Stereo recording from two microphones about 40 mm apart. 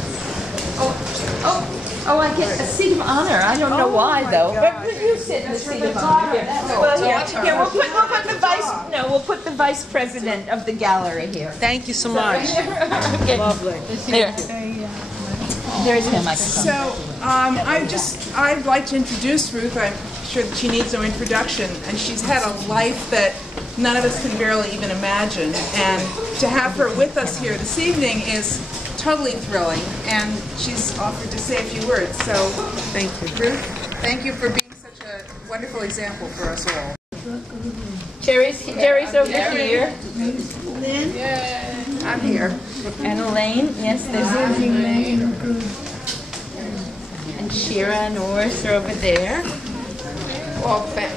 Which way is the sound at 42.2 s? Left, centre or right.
Centre.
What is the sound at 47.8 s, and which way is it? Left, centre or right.
A woman's voice, centre.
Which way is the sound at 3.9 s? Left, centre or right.
Right.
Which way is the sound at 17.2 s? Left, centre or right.
Centre.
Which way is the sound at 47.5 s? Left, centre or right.
Left.